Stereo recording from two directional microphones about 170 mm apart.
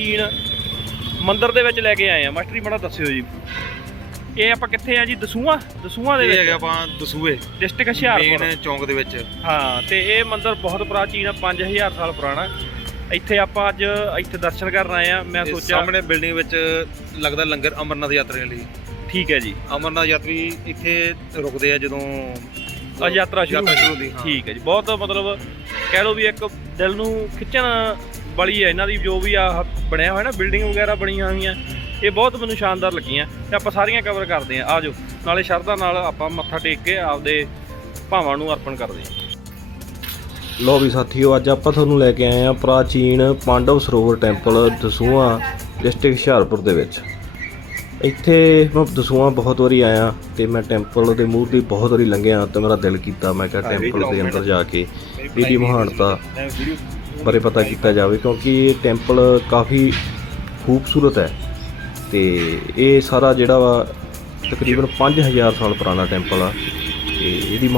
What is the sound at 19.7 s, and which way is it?
Speech, 35° left (ahead or behind).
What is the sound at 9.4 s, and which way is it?
Speech, 5° right (ahead or behind).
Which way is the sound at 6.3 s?
35° left (ahead or behind).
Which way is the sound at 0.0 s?
Centre (ahead or behind).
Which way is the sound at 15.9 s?
35° left (ahead or behind).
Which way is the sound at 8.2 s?
35° left (ahead or behind).